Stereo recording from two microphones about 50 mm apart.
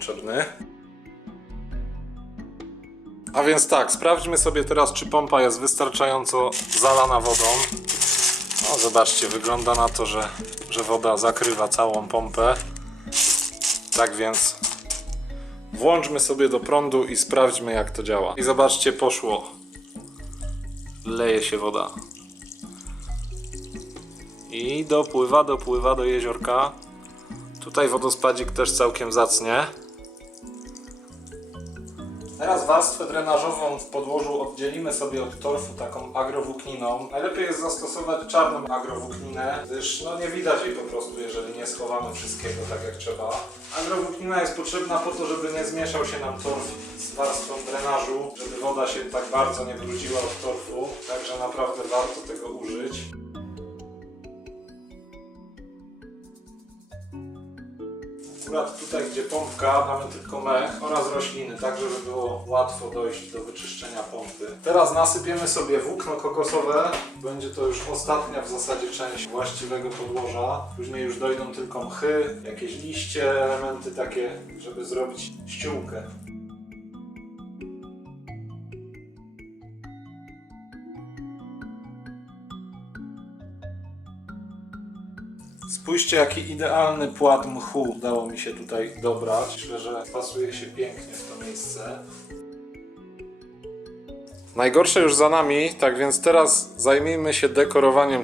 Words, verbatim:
potrzebny. A więc tak, sprawdźmy sobie teraz, czy pompa jest wystarczająco zalana wodą. No, zobaczcie, wygląda na to, że, że woda zakrywa całą pompę. Tak więc włączmy sobie do prądu i sprawdźmy, jak to działa. I zobaczcie, poszło. Leje się woda. I dopływa, dopływa do jeziorka. Tutaj wodospadzik też całkiem zacnie. Teraz warstwę drenażową w podłożu oddzielimy sobie od torfu taką agrowłókniną. Najlepiej jest zastosować czarną agrowłókninę, gdyż no nie widać jej po prostu, jeżeli nie schowamy wszystkiego tak jak trzeba. Agrowłóknina jest potrzebna po to, żeby nie zmieszał się nam torf z warstwą drenażu, żeby woda się tak bardzo nie brudziła od torfu, także naprawdę warto tego użyć. Akurat tutaj, gdzie pompka, mamy tylko mech oraz rośliny, tak żeby było łatwo dojść do wyczyszczenia pompy. Teraz nasypiemy sobie włókno kokosowe. Będzie to już ostatnia w zasadzie część właściwego podłoża. Później już dojdą tylko mchy, jakieś liście, elementy takie, żeby zrobić ściółkę. Spójrzcie, jaki idealny płat mchu udało mi się tutaj dobrać. Myślę, że pasuje się pięknie w to miejsce. Najgorsze już za nami, tak więc teraz zajmijmy się dekorowaniem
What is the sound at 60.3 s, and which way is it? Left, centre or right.
Speech, centre.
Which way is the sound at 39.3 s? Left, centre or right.
Centre.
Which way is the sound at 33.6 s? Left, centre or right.
Centre.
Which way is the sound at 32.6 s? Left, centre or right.
Left.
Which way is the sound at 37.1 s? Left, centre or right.
Centre.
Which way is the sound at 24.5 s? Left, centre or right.
Centre.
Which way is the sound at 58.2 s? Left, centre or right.
Centre.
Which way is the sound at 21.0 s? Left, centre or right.
Centre.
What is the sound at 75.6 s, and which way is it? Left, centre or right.
Speech, centre.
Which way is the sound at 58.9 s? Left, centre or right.
Centre.